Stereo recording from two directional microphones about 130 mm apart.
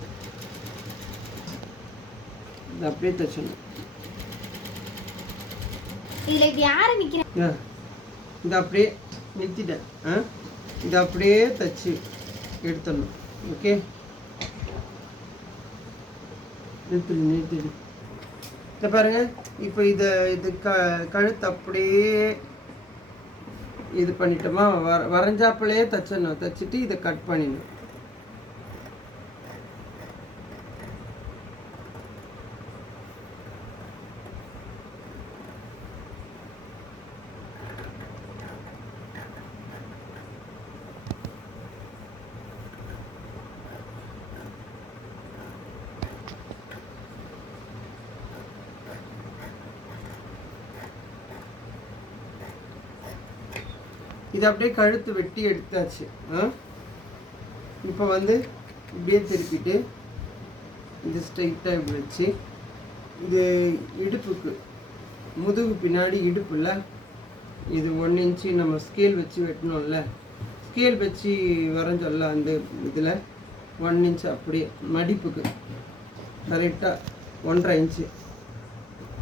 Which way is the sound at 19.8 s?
25° left (ahead or behind).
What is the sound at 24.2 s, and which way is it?
Speech, 30° left (ahead or behind).